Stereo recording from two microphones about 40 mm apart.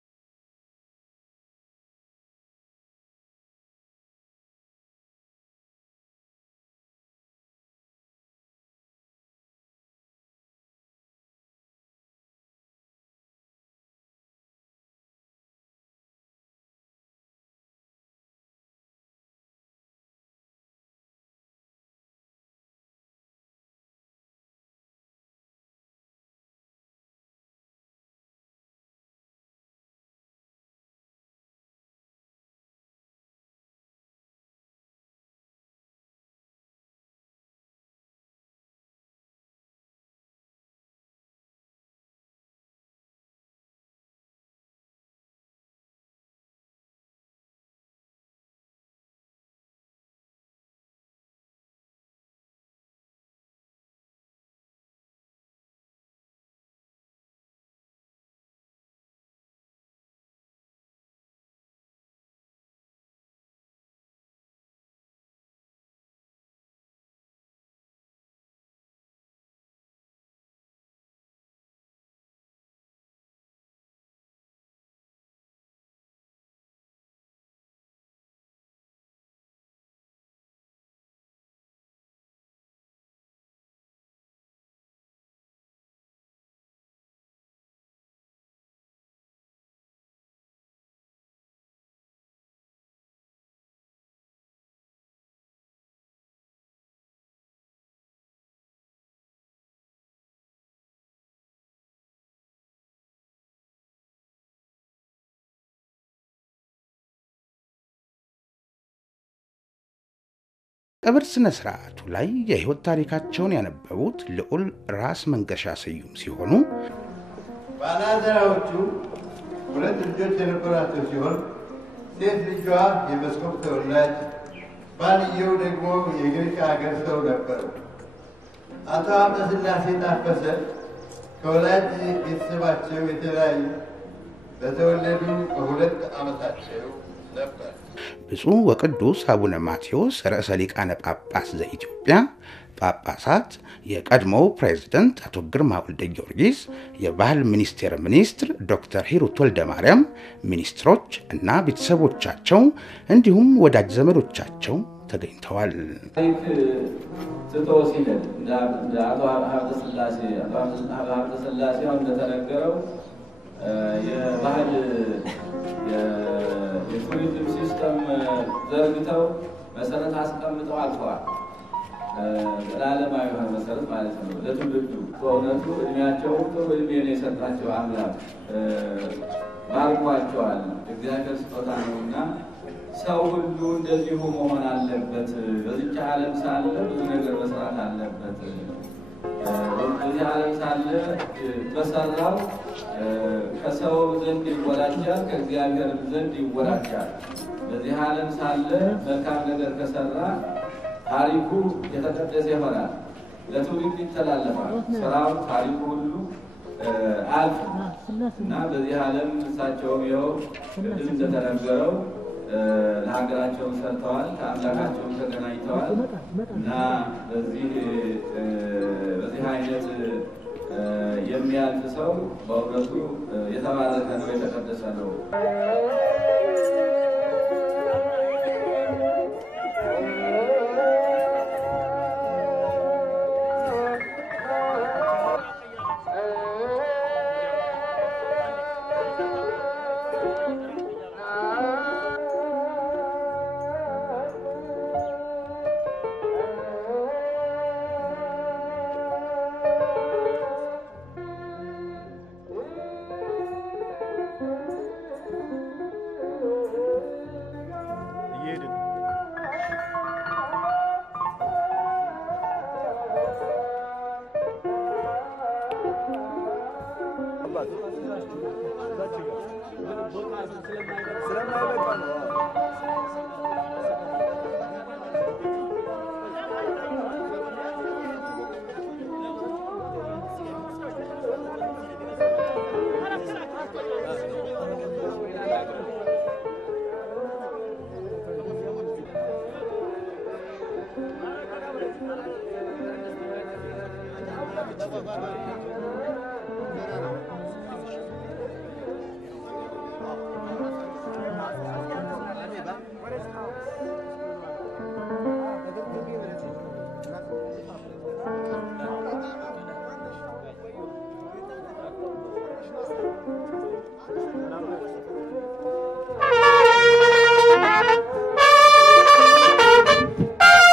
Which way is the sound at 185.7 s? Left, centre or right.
Centre.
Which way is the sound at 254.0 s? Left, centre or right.
Centre.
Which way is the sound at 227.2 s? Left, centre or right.
Left.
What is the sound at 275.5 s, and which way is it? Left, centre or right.
Music, centre.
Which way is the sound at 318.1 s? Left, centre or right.
Centre.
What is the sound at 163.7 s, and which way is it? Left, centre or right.
A man's voice, centre.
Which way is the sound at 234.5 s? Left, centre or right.
Left.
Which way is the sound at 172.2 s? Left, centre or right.
Centre.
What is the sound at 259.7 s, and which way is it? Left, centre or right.
Music, centre.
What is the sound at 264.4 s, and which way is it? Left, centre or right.
Music, centre.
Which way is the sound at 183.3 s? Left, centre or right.
Centre.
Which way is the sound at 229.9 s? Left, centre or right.
Left.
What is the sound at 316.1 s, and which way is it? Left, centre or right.
Shofar, centre.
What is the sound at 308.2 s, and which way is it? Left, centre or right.
Music, centre.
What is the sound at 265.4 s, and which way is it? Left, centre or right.
Music, left.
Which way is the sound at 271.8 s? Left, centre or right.
Centre.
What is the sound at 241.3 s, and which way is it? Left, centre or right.
Music, left.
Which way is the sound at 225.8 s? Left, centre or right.
Left.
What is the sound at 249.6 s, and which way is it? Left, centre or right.
Music, centre.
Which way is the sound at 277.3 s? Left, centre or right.
Centre.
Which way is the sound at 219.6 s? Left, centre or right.
Centre.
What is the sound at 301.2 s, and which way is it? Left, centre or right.
Music, left.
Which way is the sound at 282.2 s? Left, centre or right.
Centre.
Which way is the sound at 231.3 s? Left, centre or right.
Left.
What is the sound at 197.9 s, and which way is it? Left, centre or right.
A man's voice, centre.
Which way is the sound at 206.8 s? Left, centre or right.
Centre.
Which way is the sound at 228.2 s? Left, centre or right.
Left.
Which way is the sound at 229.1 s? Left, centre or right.
Left.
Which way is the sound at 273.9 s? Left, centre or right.
Centre.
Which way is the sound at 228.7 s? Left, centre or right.
Left.